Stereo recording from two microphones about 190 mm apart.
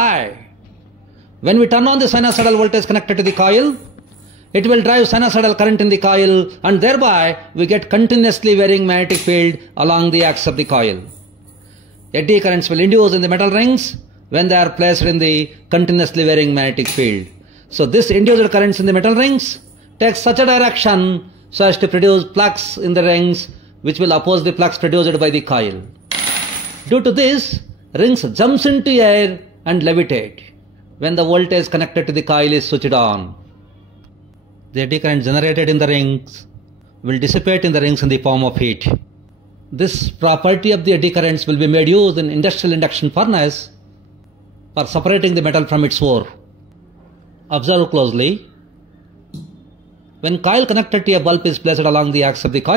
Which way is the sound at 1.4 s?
35° right (ahead or behind).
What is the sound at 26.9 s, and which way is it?
A man's voice, 35° right (ahead or behind).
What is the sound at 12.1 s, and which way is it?
A man's voice, 40° right (ahead or behind).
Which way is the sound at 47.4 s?
35° right (ahead or behind).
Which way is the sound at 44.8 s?
35° right (ahead or behind).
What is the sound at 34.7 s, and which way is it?
A man's voice, 40° right (ahead or behind).